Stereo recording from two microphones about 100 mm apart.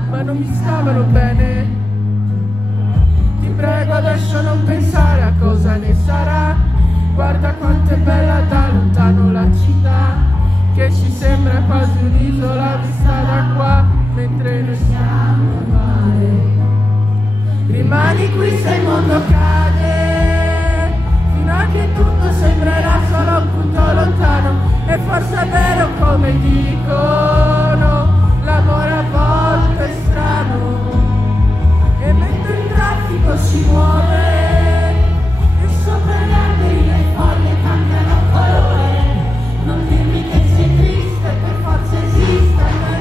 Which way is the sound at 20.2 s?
15° right (ahead or behind).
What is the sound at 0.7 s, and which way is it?
Speech, 15° right (ahead or behind).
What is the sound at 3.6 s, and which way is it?
Speech, 15° right (ahead or behind).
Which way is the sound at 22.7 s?
15° right (ahead or behind).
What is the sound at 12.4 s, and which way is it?
Music, 20° right (ahead or behind).